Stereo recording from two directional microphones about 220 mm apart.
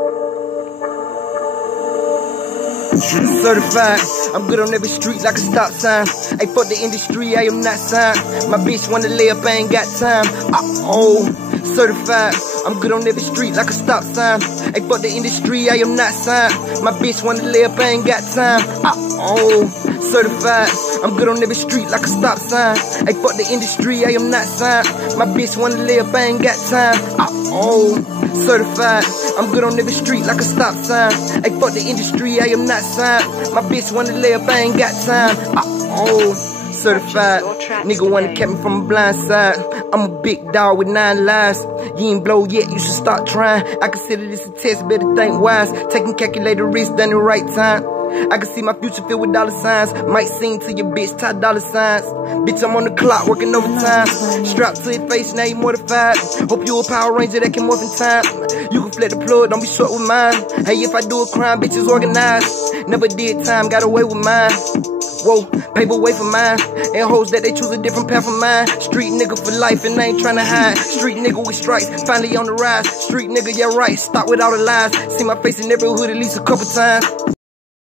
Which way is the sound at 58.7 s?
10° right (ahead or behind).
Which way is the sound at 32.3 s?
5° right (ahead or behind).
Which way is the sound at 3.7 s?
5° right (ahead or behind).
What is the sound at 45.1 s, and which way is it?
Speech, 5° right (ahead or behind).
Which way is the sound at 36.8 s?
5° right (ahead or behind).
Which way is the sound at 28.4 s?
10° right (ahead or behind).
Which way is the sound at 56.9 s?
5° right (ahead or behind).